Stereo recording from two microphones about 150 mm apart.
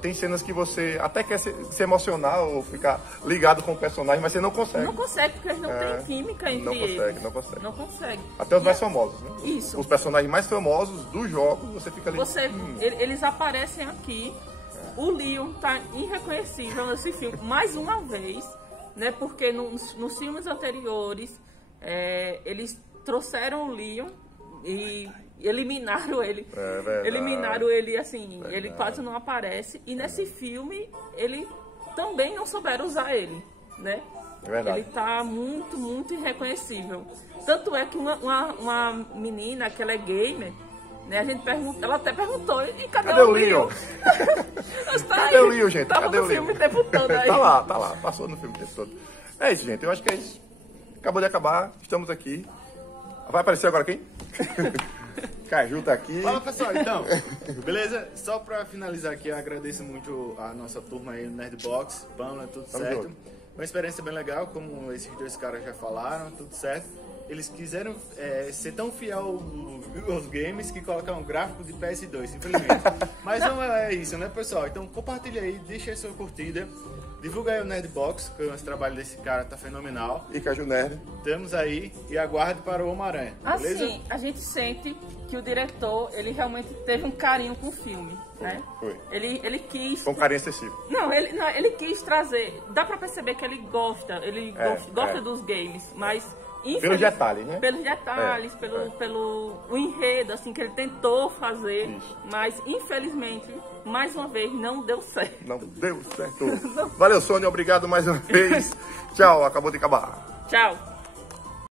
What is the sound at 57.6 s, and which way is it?
Speech, centre (ahead or behind).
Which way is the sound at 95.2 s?
15° right (ahead or behind).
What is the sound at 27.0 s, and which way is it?
A woman's voice, 15° right (ahead or behind).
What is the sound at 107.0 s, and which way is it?
A man's voice, 15° left (ahead or behind).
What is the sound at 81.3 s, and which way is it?
Speech, centre (ahead or behind).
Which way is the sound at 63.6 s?
Centre (ahead or behind).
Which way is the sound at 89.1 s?
15° right (ahead or behind).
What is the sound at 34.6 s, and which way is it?
A woman's voice, 20° right (ahead or behind).